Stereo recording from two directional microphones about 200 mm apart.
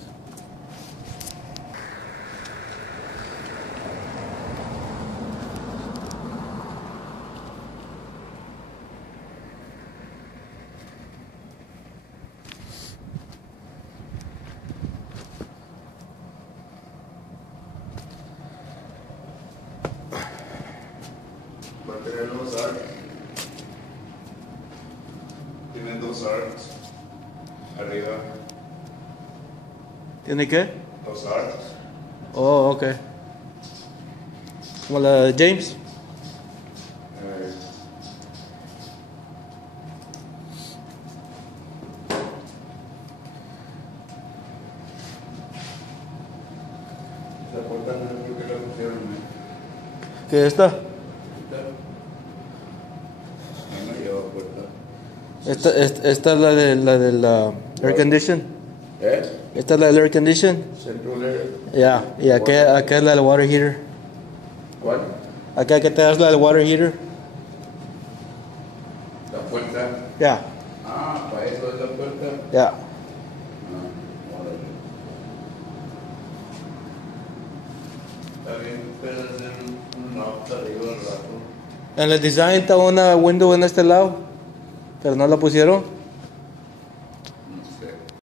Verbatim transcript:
Mantenerlo, Sark. Tiene dos Sarks. Arriba. ¿Tiene qué? Dos Sarks. Oh, ok. Como la de James. Eh. La puerta no es porque la pusieron, ¿no? ¿Qué está? Esta, esta, esta es la de la de la air condition. ¿Eh? Esta es la del air condition. Central air. Ya, yeah. Y acá, acá es la del water heater. ¿Cuál? Acá que te das la del water heater. La puerta. Ya. Yeah. Ah, para eso es la puerta. Ya. Yeah. Ah, está bien, puedes hacer un knob arriba al rato. En el design está una window en este lado. Pero no la pusieron.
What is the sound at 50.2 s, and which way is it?
A man's voice, centre (ahead or behind).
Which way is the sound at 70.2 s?
15° left (ahead or behind).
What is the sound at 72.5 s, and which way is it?
A man's voice, 15° left (ahead or behind).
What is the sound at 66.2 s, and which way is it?
A man's voice, 30° left (ahead or behind).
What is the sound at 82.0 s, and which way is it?
A man's voice, 5° left (ahead or behind).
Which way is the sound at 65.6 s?
20° left (ahead or behind).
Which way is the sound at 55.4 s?
25° left (ahead or behind).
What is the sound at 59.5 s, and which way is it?
A man's voice, 25° left (ahead or behind).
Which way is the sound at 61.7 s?
25° left (ahead or behind).